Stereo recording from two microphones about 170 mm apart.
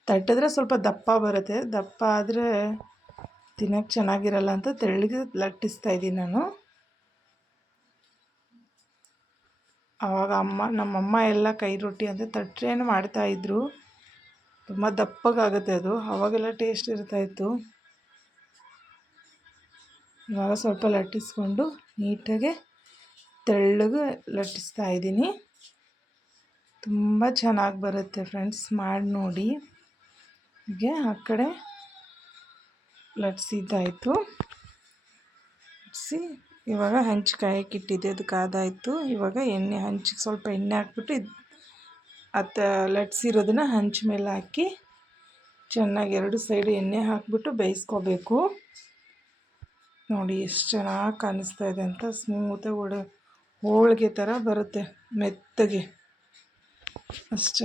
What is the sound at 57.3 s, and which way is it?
Speech, 5° right (ahead or behind).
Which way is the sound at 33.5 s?
10° left (ahead or behind).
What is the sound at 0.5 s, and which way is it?
Speech, 20° left (ahead or behind).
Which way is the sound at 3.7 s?
5° left (ahead or behind).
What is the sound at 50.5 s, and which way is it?
Speech, 10° right (ahead or behind).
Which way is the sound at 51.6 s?
10° left (ahead or behind).